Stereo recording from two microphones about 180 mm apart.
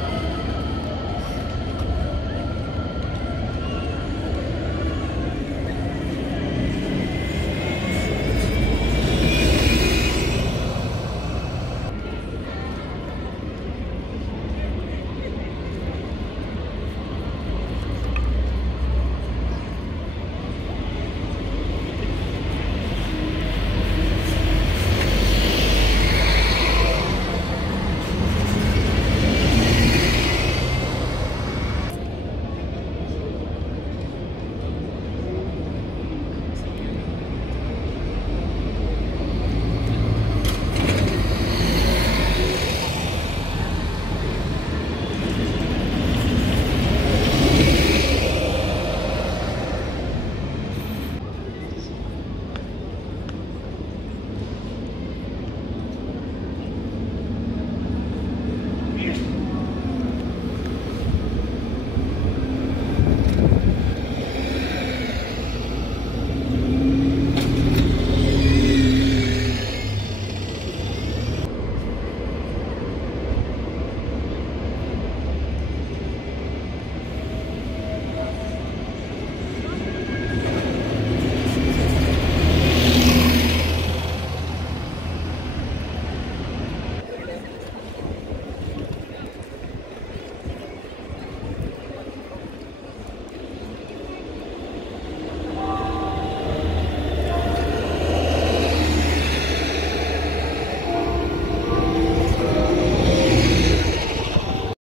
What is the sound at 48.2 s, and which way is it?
Vehicle, 35° right (ahead or behind).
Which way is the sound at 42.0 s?
60° right (ahead or behind).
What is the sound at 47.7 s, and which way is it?
Vehicle, 55° right (ahead or behind).